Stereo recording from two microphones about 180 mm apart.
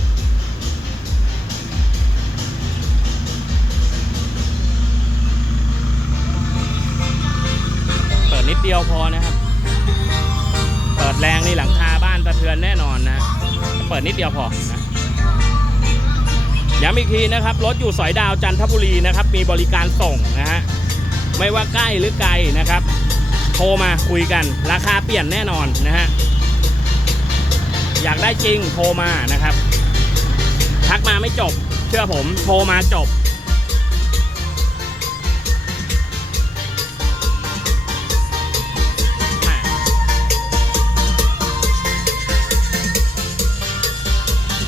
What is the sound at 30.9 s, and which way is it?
Speech, centre (ahead or behind).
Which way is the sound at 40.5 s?
30° right (ahead or behind).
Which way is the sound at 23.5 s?
Centre (ahead or behind).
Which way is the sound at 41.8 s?
60° right (ahead or behind).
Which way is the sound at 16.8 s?
5° left (ahead or behind).